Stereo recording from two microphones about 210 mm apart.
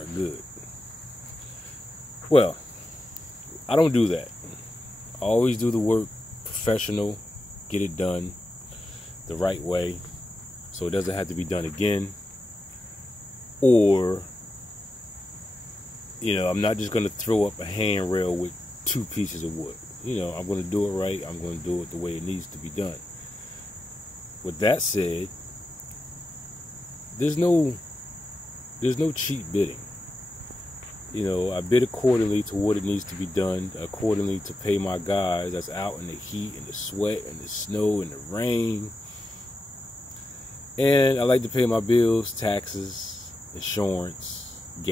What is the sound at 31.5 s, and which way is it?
Speech, 20° left (ahead or behind).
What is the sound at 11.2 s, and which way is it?
Speech, 35° left (ahead or behind).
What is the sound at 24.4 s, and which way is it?
Speech, 20° left (ahead or behind).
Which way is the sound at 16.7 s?
35° left (ahead or behind).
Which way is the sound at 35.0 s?
20° left (ahead or behind).